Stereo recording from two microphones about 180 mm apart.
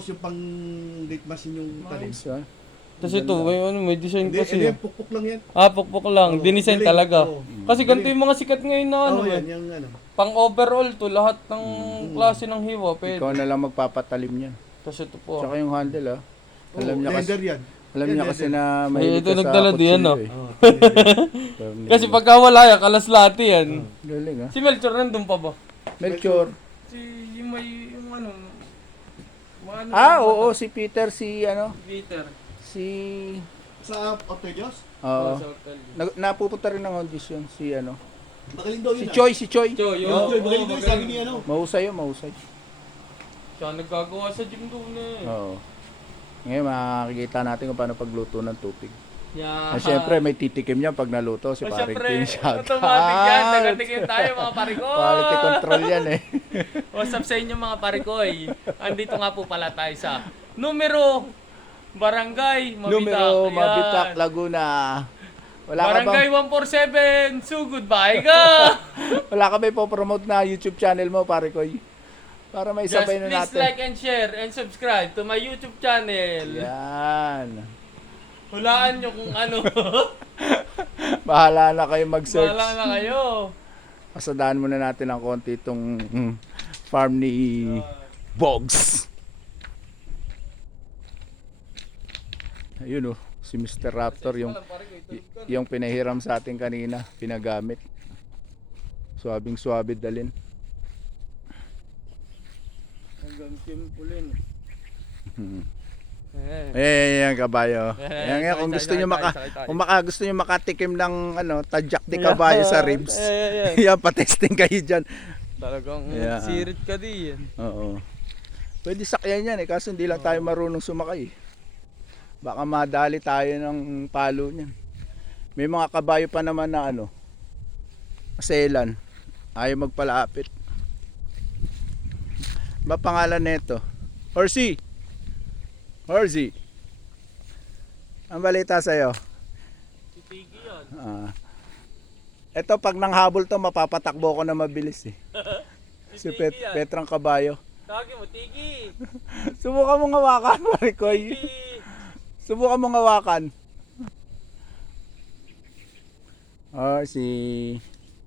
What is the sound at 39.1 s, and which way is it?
Speech, centre (ahead or behind).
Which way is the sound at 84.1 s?
5° left (ahead or behind).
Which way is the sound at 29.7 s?
10° left (ahead or behind).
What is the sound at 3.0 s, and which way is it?
A man's voice, 30° left (ahead or behind).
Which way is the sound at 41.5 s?
5° left (ahead or behind).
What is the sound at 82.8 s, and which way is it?
Speech, 5° right (ahead or behind).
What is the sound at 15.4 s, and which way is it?
A man's voice, centre (ahead or behind).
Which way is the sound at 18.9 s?
30° left (ahead or behind).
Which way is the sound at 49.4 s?
15° left (ahead or behind).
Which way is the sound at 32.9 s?
Centre (ahead or behind).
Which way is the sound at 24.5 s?
30° left (ahead or behind).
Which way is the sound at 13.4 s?
5° left (ahead or behind).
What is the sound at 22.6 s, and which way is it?
Speech, 25° left (ahead or behind).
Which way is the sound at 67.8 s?
5° left (ahead or behind).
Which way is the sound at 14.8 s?
25° left (ahead or behind).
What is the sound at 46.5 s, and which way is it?
Speech, centre (ahead or behind).